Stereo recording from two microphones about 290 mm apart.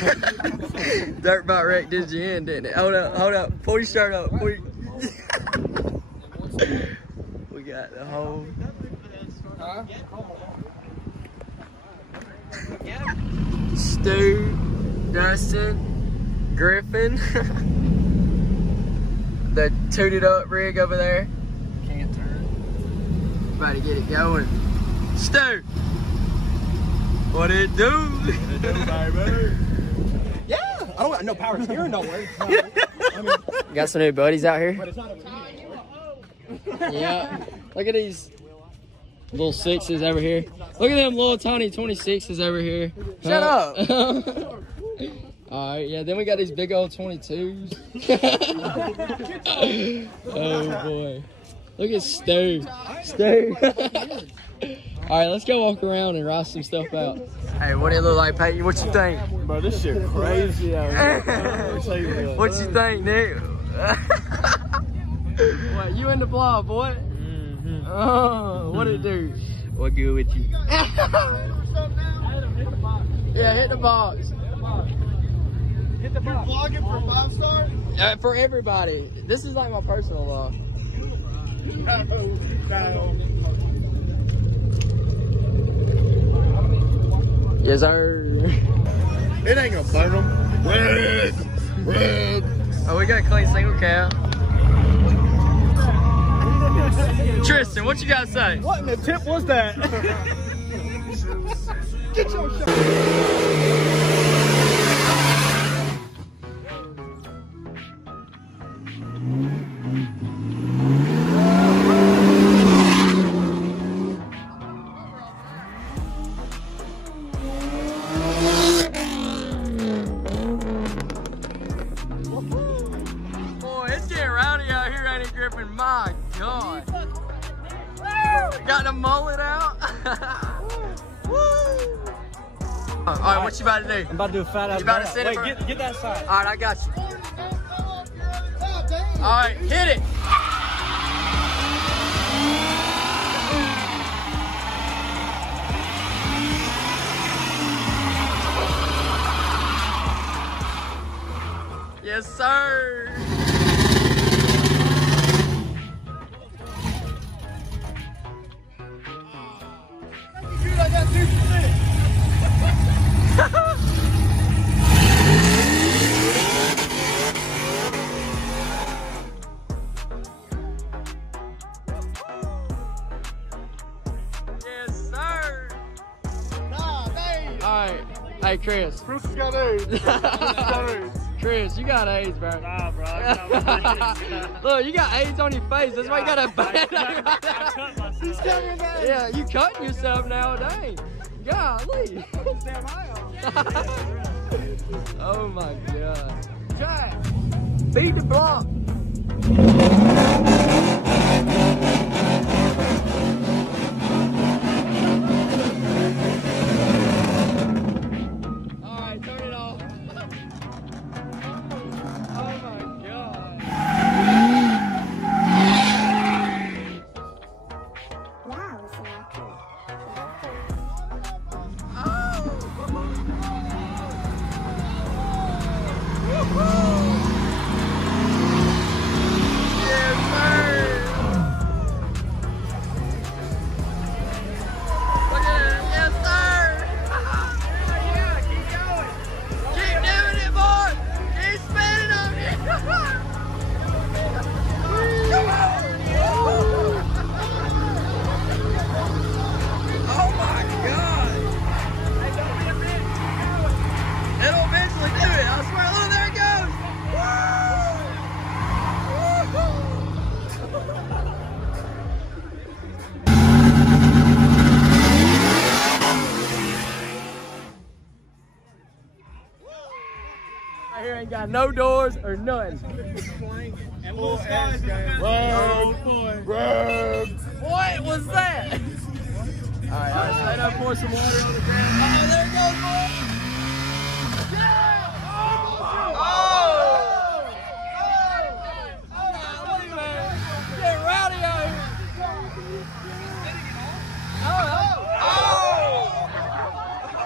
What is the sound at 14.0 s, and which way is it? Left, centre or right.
Speech, centre.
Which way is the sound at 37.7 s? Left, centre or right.
Centre.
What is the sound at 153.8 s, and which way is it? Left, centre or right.
Vehicle, centre.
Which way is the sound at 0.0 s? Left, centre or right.
Centre.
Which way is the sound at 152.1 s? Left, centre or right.
Centre.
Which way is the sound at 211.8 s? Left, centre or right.
Centre.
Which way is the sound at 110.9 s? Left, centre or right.
Centre.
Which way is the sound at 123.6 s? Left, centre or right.
Centre.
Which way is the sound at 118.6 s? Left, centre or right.
Centre.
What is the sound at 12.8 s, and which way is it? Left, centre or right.
Vehicle, centre.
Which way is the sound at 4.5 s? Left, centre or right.
Centre.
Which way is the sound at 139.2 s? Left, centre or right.
Centre.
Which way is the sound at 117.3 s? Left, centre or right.
Centre.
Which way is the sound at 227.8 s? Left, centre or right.
Centre.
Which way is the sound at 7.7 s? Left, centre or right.
Centre.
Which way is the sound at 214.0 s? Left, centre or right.
Centre.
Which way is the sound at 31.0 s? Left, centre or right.
Centre.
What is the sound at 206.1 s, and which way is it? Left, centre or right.
Vehicle, centre.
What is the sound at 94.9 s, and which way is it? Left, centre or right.
Vehicle, centre.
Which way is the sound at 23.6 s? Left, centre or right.
Centre.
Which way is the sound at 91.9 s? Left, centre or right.
Right.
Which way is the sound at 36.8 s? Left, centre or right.
Centre.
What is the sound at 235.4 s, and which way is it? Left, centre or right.
Music, centre.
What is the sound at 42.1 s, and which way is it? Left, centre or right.
Speech, centre.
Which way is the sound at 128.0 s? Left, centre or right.
Centre.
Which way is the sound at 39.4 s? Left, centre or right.
Centre.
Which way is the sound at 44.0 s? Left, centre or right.
Centre.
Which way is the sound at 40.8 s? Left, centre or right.
Right.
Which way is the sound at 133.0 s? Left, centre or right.
Centre.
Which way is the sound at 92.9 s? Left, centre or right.
Centre.